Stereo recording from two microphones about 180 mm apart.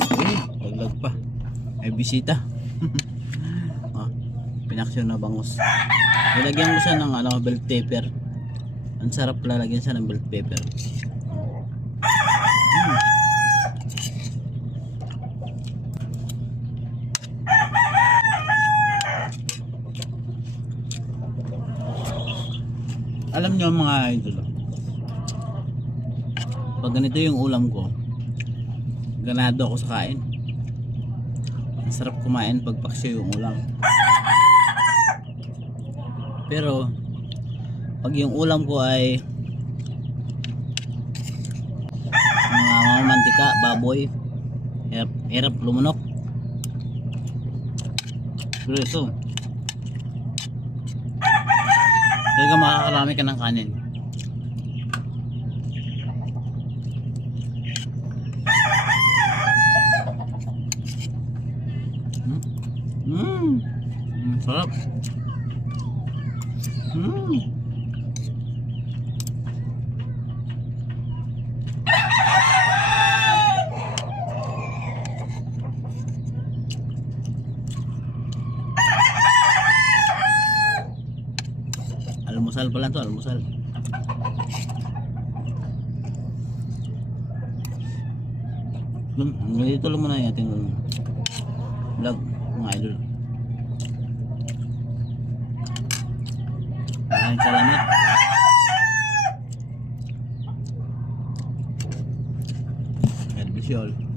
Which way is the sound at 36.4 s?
15° right (ahead or behind).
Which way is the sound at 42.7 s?
15° right (ahead or behind).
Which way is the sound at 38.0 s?
15° right (ahead or behind).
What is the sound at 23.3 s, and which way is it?
A man's voice, 20° right (ahead or behind).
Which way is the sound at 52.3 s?
15° right (ahead or behind).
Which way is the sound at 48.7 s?
10° right (ahead or behind).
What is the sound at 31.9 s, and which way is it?
Speech, 10° right (ahead or behind).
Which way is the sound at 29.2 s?
15° right (ahead or behind).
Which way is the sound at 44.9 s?
15° right (ahead or behind).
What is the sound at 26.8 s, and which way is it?
Speech, 10° right (ahead or behind).